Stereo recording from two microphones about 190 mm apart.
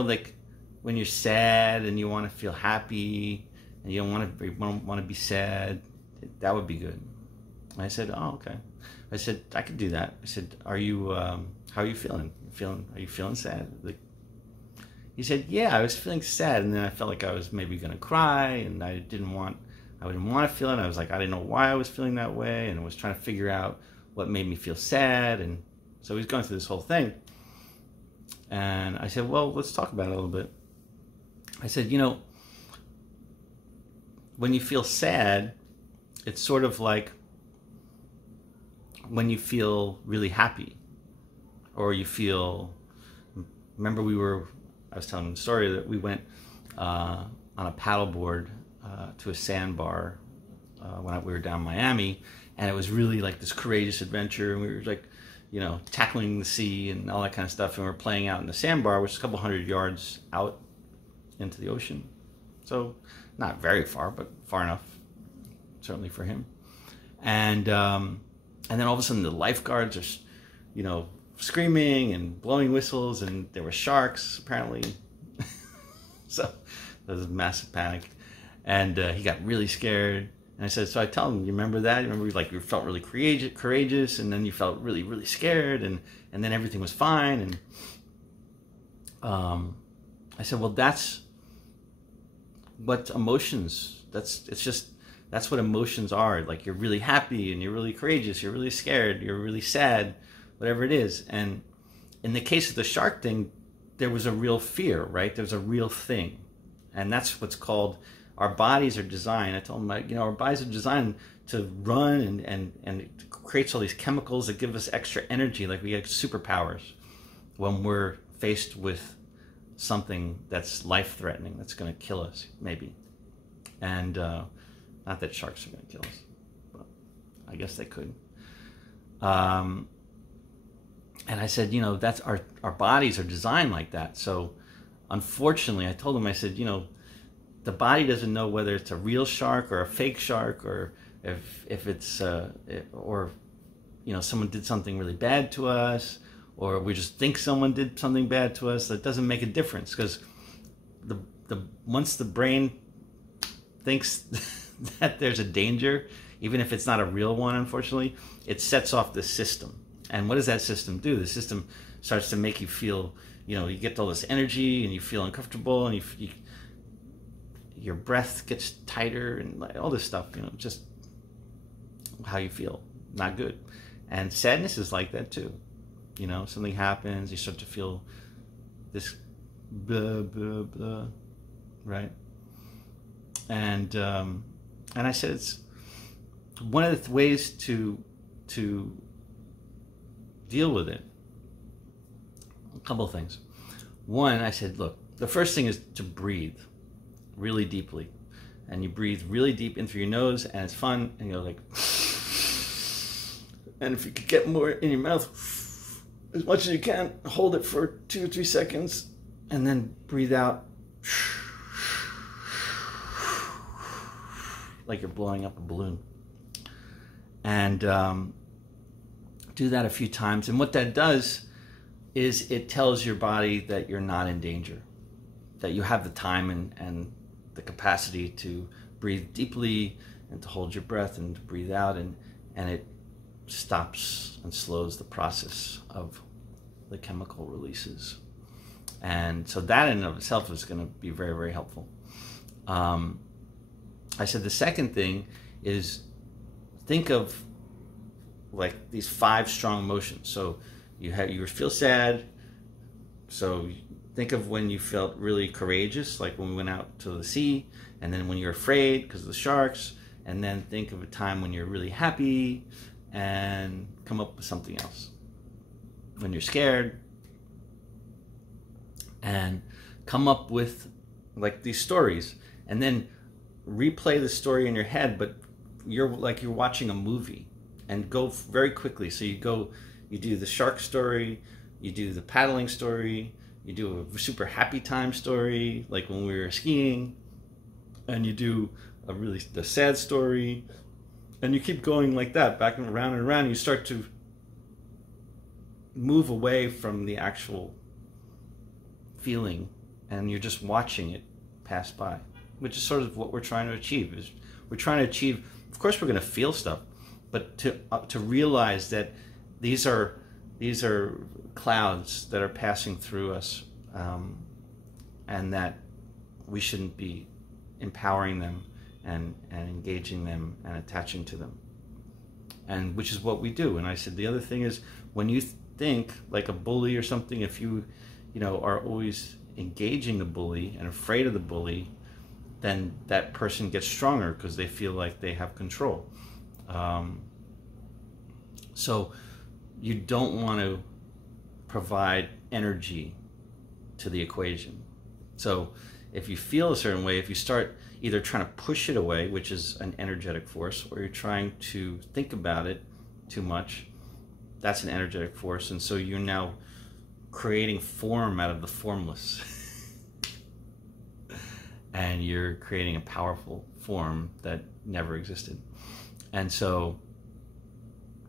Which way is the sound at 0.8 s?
10° left (ahead or behind).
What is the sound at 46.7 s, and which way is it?
Speech, 10° left (ahead or behind).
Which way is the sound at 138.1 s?
5° left (ahead or behind).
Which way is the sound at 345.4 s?
5° left (ahead or behind).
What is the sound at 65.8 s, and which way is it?
Speech, 5° left (ahead or behind).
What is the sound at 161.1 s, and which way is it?
Speech, 5° left (ahead or behind).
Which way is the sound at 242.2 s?
5° left (ahead or behind).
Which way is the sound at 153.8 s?
5° left (ahead or behind).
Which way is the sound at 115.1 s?
5° left (ahead or behind).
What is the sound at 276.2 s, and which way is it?
Speech, 5° left (ahead or behind).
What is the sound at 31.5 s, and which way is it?
Speech, 10° left (ahead or behind).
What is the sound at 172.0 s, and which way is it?
Speech, 5° left (ahead or behind).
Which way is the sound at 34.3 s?
5° left (ahead or behind).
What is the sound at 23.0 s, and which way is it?
Speech, 10° left (ahead or behind).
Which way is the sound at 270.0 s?
5° left (ahead or behind).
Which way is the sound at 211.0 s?
5° left (ahead or behind).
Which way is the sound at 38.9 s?
5° left (ahead or behind).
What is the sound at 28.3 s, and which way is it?
Speech, 5° left (ahead or behind).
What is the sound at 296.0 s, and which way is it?
Speech, 5° left (ahead or behind).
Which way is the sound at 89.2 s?
10° left (ahead or behind).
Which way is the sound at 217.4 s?
5° left (ahead or behind).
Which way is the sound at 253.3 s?
5° left (ahead or behind).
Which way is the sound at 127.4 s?
10° left (ahead or behind).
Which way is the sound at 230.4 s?
5° left (ahead or behind).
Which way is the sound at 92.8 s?
5° left (ahead or behind).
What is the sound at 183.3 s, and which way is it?
Speech, 5° left (ahead or behind).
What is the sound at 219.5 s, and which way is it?
Speech, 5° left (ahead or behind).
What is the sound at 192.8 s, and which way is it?
Speech, 5° left (ahead or behind).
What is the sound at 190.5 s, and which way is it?
Speech, 5° left (ahead or behind).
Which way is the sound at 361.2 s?
5° left (ahead or behind).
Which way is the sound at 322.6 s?
5° left (ahead or behind).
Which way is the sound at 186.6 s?
5° left (ahead or behind).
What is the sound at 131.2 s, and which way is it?
Speech, 5° left (ahead or behind).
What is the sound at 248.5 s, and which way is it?
Speech, centre (ahead or behind).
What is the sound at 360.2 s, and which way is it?
Finger snapping, 15° right (ahead or behind).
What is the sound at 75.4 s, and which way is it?
Cough, 5° left (ahead or behind).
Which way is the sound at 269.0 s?
5° left (ahead or behind).